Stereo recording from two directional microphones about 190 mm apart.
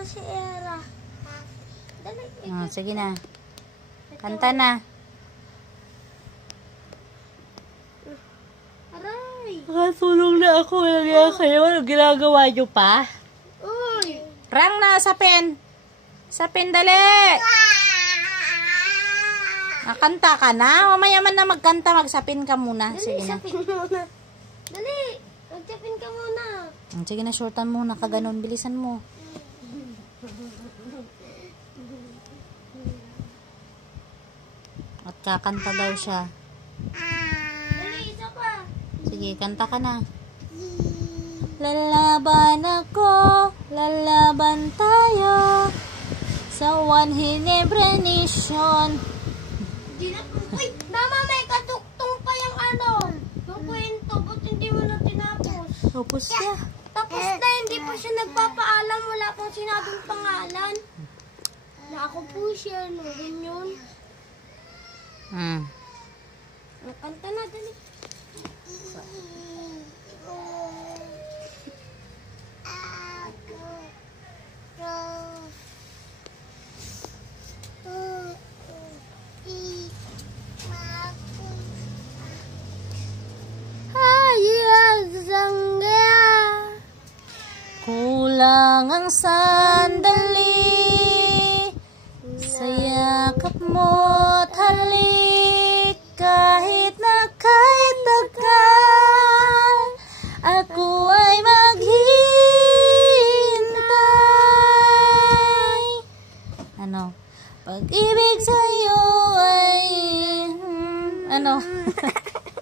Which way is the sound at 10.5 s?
40° right (ahead or behind).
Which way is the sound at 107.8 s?
20° right (ahead or behind).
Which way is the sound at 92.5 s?
20° right (ahead or behind).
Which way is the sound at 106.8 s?
20° right (ahead or behind).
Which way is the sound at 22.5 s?
20° right (ahead or behind).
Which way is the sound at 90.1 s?
20° right (ahead or behind).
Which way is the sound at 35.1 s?
20° right (ahead or behind).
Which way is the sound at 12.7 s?
35° right (ahead or behind).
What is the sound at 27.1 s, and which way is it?
Female singing, 20° right (ahead or behind).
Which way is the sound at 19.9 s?
20° right (ahead or behind).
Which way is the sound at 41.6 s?
25° right (ahead or behind).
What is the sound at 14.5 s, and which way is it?
A woman's voice, 20° right (ahead or behind).